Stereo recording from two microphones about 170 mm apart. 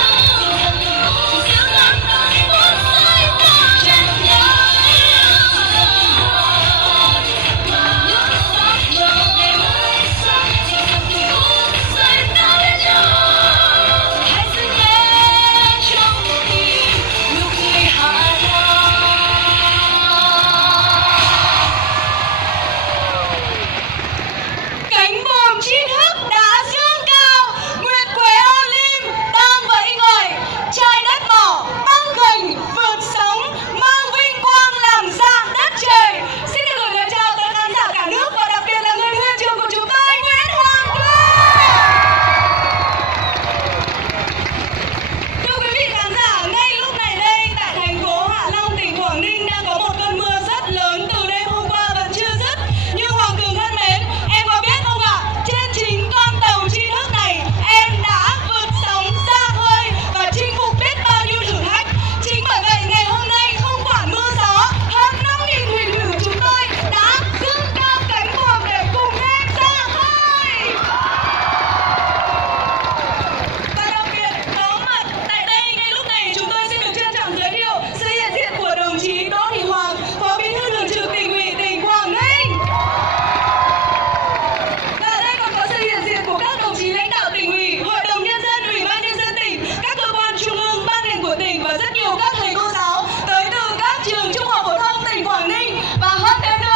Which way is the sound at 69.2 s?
45° right (ahead or behind).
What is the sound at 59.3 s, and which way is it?
Music, 40° right (ahead or behind).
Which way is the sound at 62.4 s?
50° right (ahead or behind).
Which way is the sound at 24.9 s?
55° right (ahead or behind).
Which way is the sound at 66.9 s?
45° right (ahead or behind).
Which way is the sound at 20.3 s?
55° right (ahead or behind).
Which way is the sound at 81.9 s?
55° right (ahead or behind).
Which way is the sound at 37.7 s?
50° right (ahead or behind).